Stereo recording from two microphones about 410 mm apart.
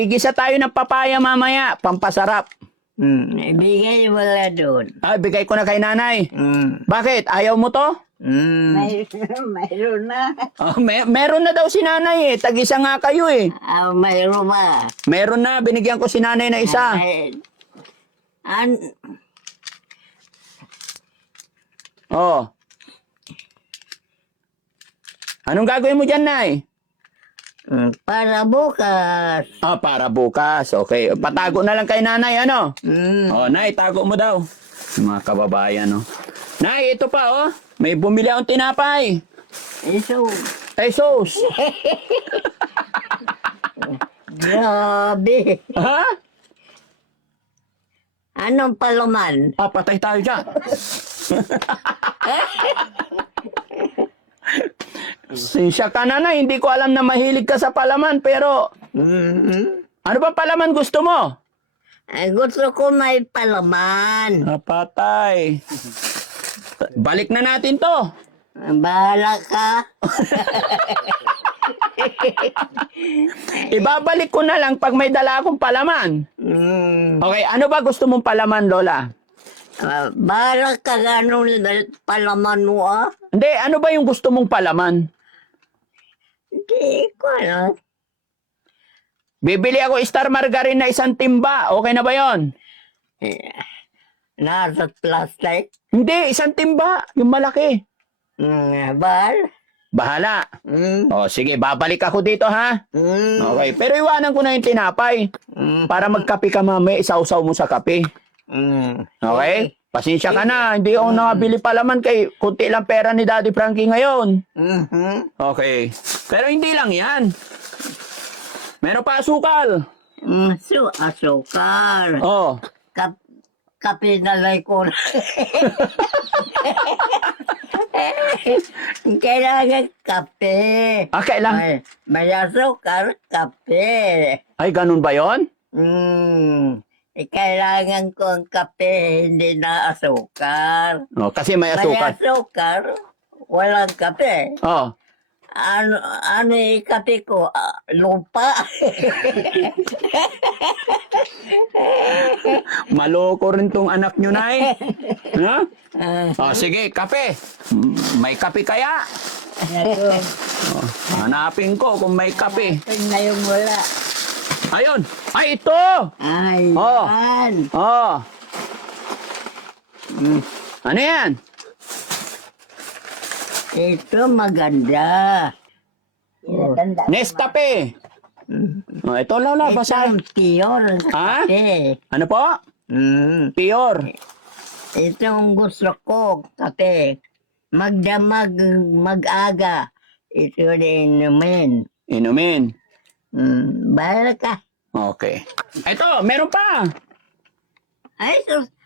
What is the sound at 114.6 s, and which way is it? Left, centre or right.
Speech, left.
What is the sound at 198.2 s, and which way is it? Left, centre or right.
A woman's voice, left.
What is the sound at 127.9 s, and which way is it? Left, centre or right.
Speech, left.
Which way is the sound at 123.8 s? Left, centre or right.
Left.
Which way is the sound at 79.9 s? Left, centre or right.
Left.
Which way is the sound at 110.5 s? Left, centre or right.
Centre.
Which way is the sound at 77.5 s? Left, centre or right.
Centre.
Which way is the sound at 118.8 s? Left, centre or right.
Right.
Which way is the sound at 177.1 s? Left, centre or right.
Centre.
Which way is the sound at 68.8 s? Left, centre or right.
Left.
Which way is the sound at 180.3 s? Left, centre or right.
Left.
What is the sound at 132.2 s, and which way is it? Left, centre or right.
Speech, left.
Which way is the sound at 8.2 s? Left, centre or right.
Left.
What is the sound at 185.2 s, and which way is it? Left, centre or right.
Speech, left.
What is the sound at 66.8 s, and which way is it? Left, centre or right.
Speech, right.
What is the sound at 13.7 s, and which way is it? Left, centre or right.
Speech, left.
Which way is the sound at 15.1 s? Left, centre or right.
Centre.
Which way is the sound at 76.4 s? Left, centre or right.
Left.